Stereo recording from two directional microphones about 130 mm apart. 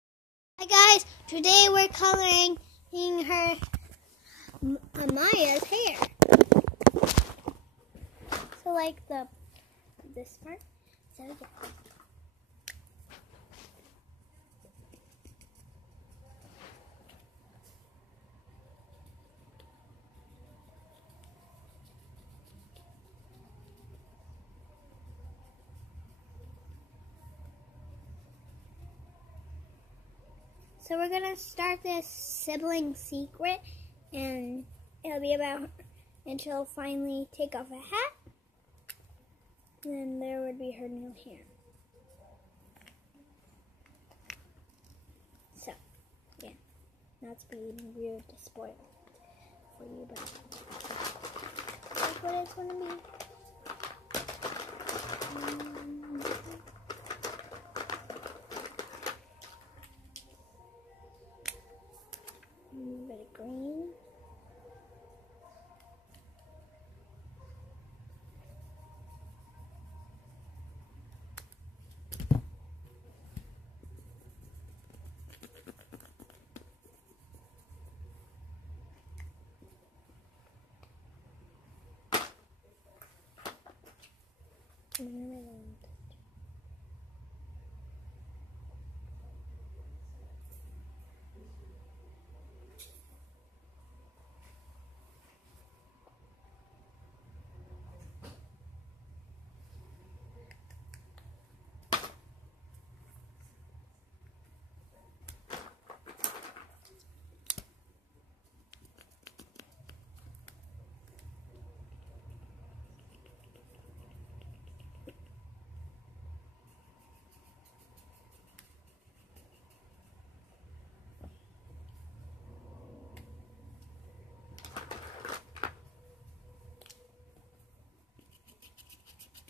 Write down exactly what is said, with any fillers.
Hi guys, today we're coloring her Amaya's hair. So like the this part. So yeah. So we're going to start this sibling secret, and it'll be about until finally take off a hat, and then there would be her new hair. So, yeah, not to be weird to spoil for you, but that's what it's going to be. Green.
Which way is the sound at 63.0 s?
Centre (ahead or behind).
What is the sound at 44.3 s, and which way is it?
Scissors, 5° right (ahead or behind).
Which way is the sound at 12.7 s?
5° right (ahead or behind).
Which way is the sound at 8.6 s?
Centre (ahead or behind).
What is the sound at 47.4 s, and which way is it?
Speech, centre (ahead or behind).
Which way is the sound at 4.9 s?
90° right.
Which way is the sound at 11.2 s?
30° left (ahead or behind).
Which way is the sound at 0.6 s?
15° left (ahead or behind).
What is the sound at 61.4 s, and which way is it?
Scissors, centre (ahead or behind).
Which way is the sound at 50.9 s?
30° left (ahead or behind).